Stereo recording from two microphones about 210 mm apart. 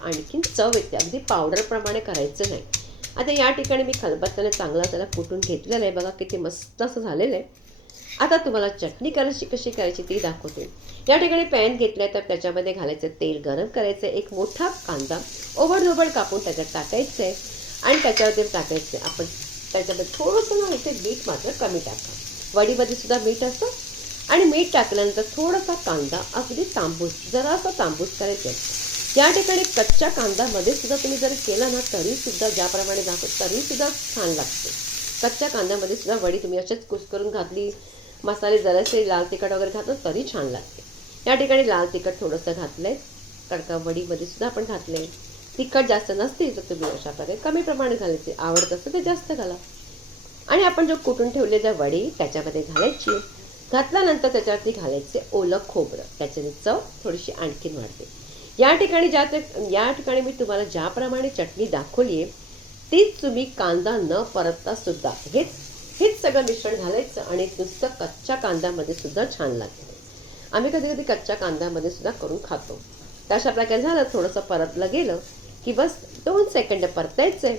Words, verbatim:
आणखीन चव येते, अगदी पावडरप्रमाणे करायचं नाही. आता या ठिकाणी मी खलबत्त्याने चांगला त्याला कुटून घेतलेलं आहे. बघा किती मस्त असं झालेलं आहे. आता तुम्हाला चटणी करायची कशी करायची ती दाखवते. या ठिकाणी पॅन घेतलं आहे तर त्याच्यामध्ये घालायचं तेल गरम करायचं आहे. एक मोठा कांदा ओबडधोबड कापून त्याच्यात टाकायचं आहे आणि त्याच्यावरती टाकायचं आहे आपण. त्याच्यामध्ये थोडंसं ना इथे मीठ मात्र कमी टाका, वडीमध्ये सुद्धा मीठ असतं. आणि मीठ टाकल्यानंतर थोडासा कांदा अगदी तांबूस जरासा तांबूस करायचं आहे. या ठिकाणी कच्च्या कांद्यामध्ये सुद्धा तुम्ही जर केला ना तरीसुद्धा ज्याप्रमाणे दाखवत तरीसुद्धा छान लागते. कच्च्या कांद्यामध्ये सुद्धा वडी तुम्ही अशाच कुस्करून घातली, मसाले जरासे लाल तिखट वगैरे घातलं तरी छान लागते. या ठिकाणी लाल तिखट थोडंसं घातलं आहे, तडका वडीमध्ये सुद्धा आपण घातलं आहे. तिखट जास्त नसतील तर तुम्ही अशा प्रकारे कमी प्रमाणात घालायचे, आवडत असतं ते जास्त घाला. आणि आपण जो कुटून ठेवलेल्या वडी त्याच्यामध्ये घालायची. घातल्यानंतर त्याच्यावरती घालायचे ओलं खोबरं, त्याच्याने चव थोडीशी आणखीन वाढते. या ठिकाणी ज्या या ठिकाणी मी तुम्हाला ज्याप्रमाणे चटणी दाखवली आहे तीच तुम्ही कांदा न परतता सुद्धा हेच हेच सगळं मिश्रण घालायचं आणि नुसतं कच्च्या कांद्यामध्ये सुद्धा छान लागते. आम्ही कधी कधी कच्च्या कांद्यामध्ये सुद्धा करून खातो. तशा प्रकारे झालं थोडंसं परतलं गेलं की बस दोन सेकंड परतायचं आहे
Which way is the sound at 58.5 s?
25° right (ahead or behind).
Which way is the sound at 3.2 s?
25° right (ahead or behind).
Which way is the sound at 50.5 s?
20° right (ahead or behind).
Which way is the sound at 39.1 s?
25° right (ahead or behind).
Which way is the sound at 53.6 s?
20° right (ahead or behind).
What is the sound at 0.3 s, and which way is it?
A woman's voice, 25° right (ahead or behind).